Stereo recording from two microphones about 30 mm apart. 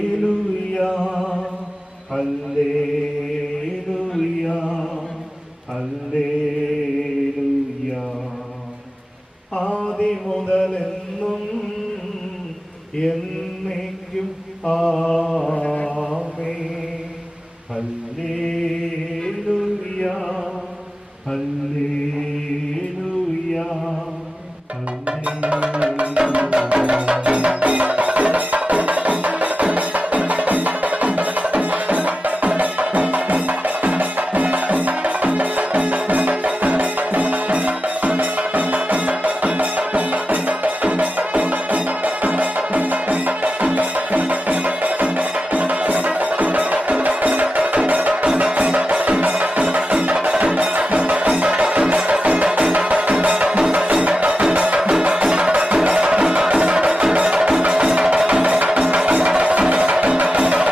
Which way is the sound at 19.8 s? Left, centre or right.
Left.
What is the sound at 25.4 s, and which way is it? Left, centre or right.
Music, right.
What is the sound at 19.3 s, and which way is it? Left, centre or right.
Mantra, centre.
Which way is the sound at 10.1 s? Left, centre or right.
Centre.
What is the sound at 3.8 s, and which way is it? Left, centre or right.
Chant, centre.